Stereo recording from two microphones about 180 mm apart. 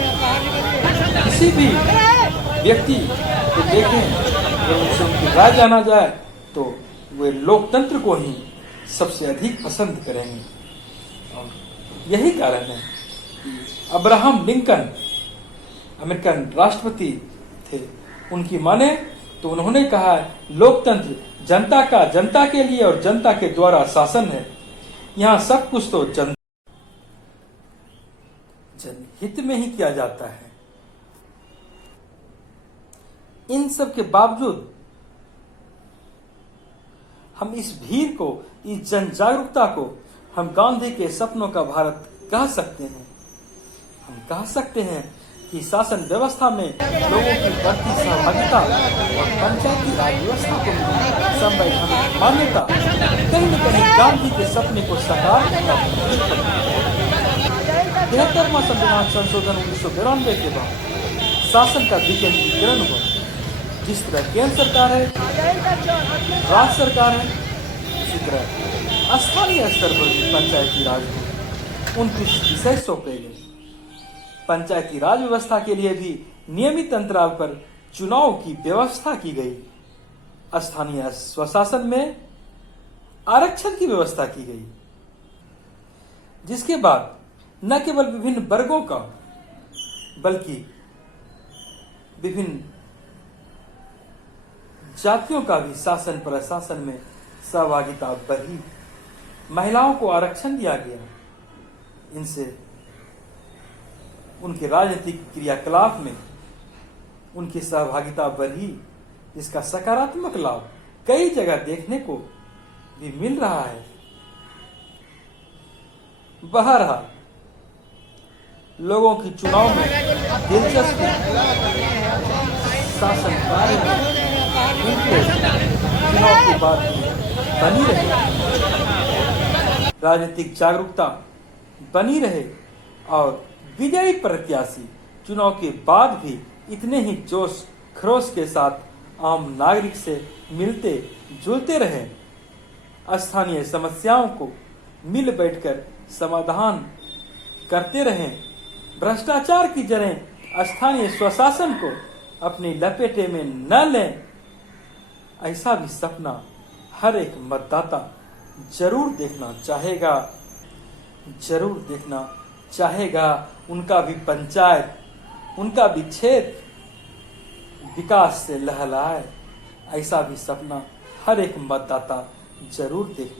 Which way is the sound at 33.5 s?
25° left (ahead or behind).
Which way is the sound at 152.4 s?
25° left (ahead or behind).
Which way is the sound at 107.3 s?
25° left (ahead or behind).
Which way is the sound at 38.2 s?
30° left (ahead or behind).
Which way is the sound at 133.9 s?
25° left (ahead or behind).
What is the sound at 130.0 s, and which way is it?
Speech, 30° left (ahead or behind).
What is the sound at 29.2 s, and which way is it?
Speech, 25° left (ahead or behind).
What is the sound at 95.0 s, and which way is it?
Speech, 25° left (ahead or behind).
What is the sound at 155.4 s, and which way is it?
Speech, 30° left (ahead or behind).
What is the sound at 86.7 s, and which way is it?
Speech, 25° left (ahead or behind).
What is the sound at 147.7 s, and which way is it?
Speech, 25° left (ahead or behind).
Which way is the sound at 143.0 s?
35° left (ahead or behind).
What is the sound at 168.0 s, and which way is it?
Speech, 30° left (ahead or behind).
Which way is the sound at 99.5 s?
25° left (ahead or behind).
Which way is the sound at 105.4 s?
25° left (ahead or behind).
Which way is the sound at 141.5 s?
25° left (ahead or behind).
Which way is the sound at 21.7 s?
30° left (ahead or behind).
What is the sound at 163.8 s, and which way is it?
Speech, 35° left (ahead or behind).